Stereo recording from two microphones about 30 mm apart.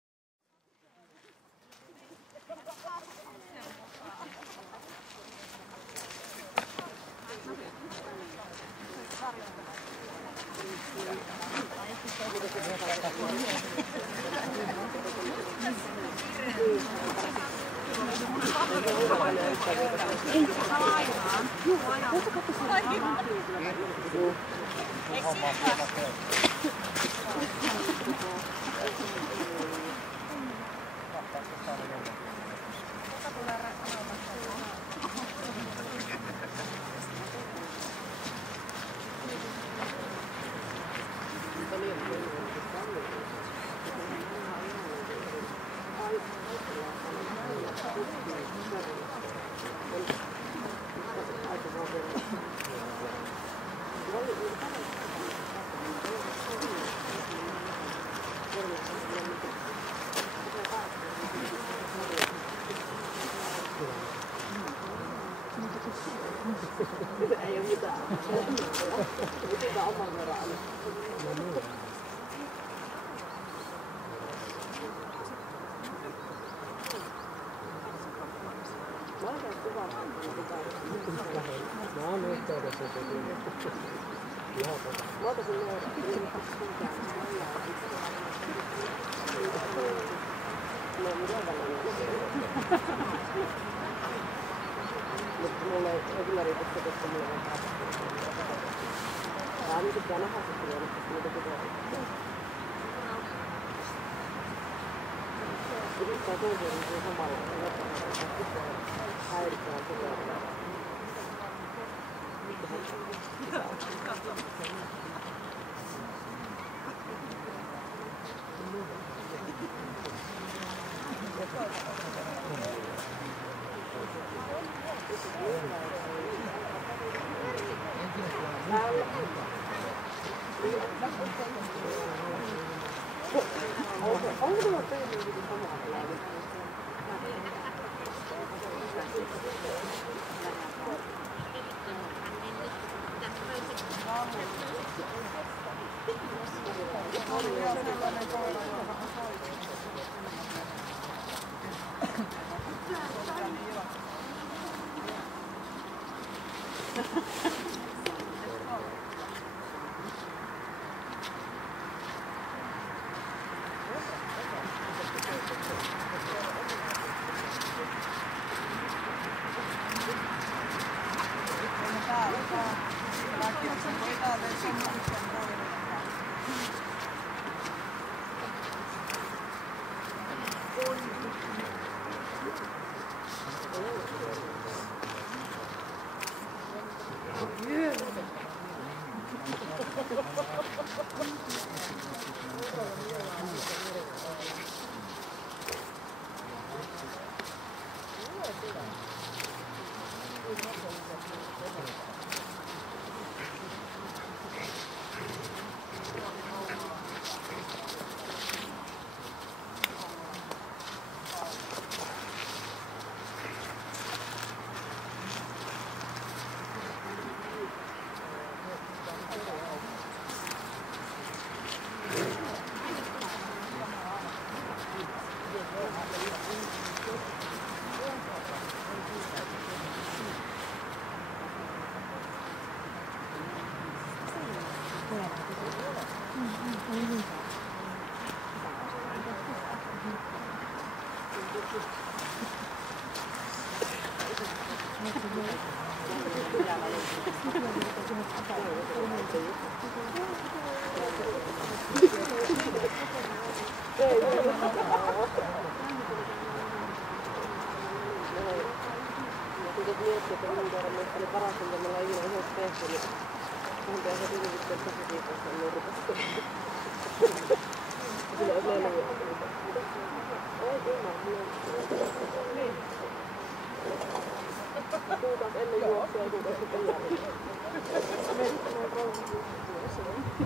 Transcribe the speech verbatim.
Ei ole mitään. Mitä oman verran alle? Mä olen käynyt kuvaamaan. Mä oon yhteydessä tekin. Ihan tota. Mä otasin nuoraa. No miten välillä? Mutta mulla ei kyllä riitä sitä, koska mulla on päästä. Tää on nyt pitää nähdä sitten vielä, koska mitä pitää riittää. Yrittää toiseen niin samalla, että häiritsään sitä. Onko tuolla teille jokin samaa lailla? Kuukaus ennen juoksua ja kuukaus sitten jälkeen.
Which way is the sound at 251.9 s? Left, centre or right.
Left.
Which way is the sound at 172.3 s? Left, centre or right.
Centre.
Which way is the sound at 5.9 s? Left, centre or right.
Centre.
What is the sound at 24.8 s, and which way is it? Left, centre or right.
Speech, left.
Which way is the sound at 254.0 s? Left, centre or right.
Left.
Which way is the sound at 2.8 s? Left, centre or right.
Left.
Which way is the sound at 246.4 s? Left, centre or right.
Left.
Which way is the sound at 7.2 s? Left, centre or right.
Left.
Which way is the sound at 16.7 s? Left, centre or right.
Left.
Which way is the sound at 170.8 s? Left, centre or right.
Centre.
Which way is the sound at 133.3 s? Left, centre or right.
Left.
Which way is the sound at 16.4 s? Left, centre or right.
Centre.